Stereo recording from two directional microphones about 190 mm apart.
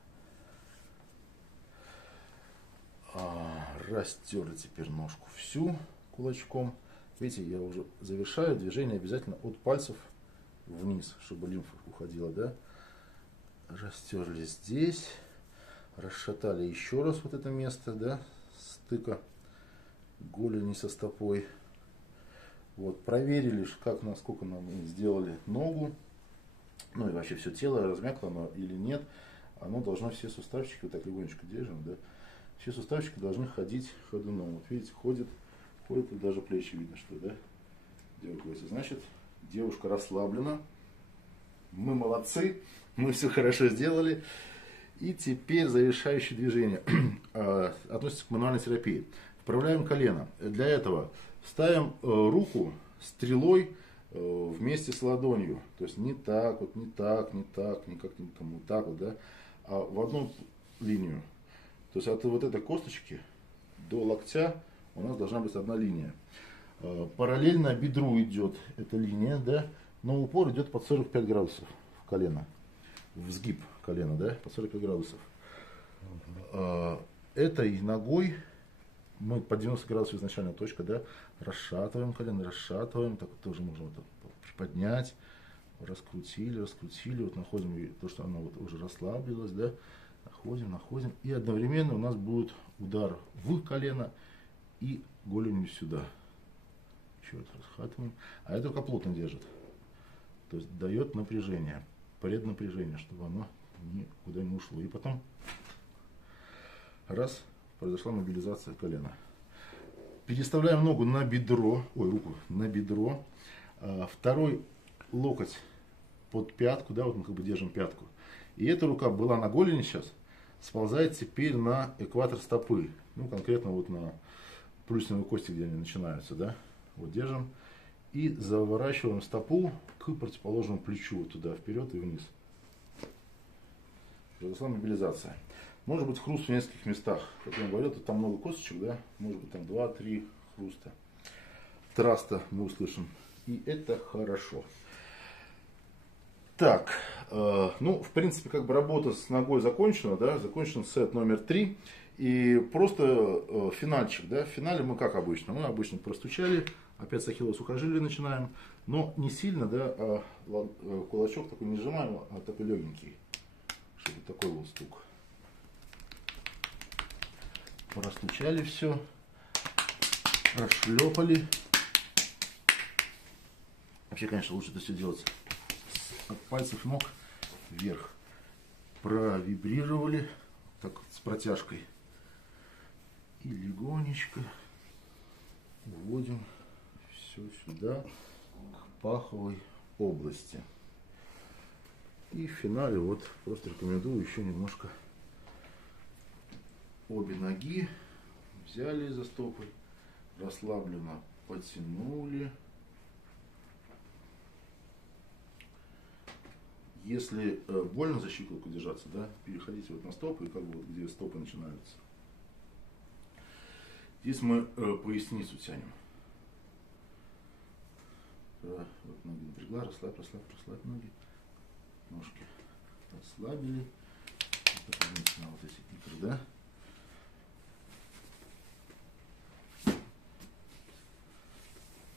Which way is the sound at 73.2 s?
15° right (ahead or behind).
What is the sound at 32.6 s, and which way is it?
Speech, 5° left (ahead or behind).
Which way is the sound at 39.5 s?
15° right (ahead or behind).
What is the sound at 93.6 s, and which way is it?
A man's voice, 10° right (ahead or behind).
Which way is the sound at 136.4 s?
5° right (ahead or behind).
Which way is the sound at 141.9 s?
20° right (ahead or behind).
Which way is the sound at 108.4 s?
15° right (ahead or behind).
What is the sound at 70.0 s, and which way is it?
Speech, 5° right (ahead or behind).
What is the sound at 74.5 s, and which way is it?
Speech, 5° left (ahead or behind).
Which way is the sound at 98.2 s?
5° right (ahead or behind).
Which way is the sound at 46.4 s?
10° right (ahead or behind).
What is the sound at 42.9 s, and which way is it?
Speech, 5° right (ahead or behind).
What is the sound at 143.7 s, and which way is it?
Speech, 10° left (ahead or behind).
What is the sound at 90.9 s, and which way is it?
Speech, 5° right (ahead or behind).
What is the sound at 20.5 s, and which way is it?
Speech, centre (ahead or behind).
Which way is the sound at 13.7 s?
Centre (ahead or behind).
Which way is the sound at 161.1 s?
15° right (ahead or behind).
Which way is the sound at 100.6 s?
Centre (ahead or behind).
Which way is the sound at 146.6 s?
10° left (ahead or behind).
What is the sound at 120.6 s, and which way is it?
Speech, centre (ahead or behind).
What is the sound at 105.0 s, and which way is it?
A man's voice, centre (ahead or behind).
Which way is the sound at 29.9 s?
Centre (ahead or behind).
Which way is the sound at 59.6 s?
5° right (ahead or behind).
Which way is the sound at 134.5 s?
15° right (ahead or behind).